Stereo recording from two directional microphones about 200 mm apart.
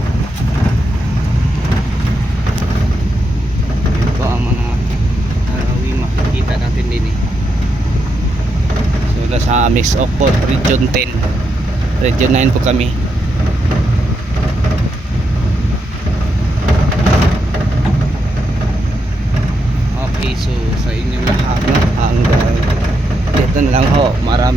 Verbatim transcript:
Ito ang mga uh, makikita natin din eh. So nasa Mix of po Region ten, Region nine po kami. Okay, so sa inyong lahat hanggang dito na lang ho. Marami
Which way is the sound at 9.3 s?
35° right (ahead or behind).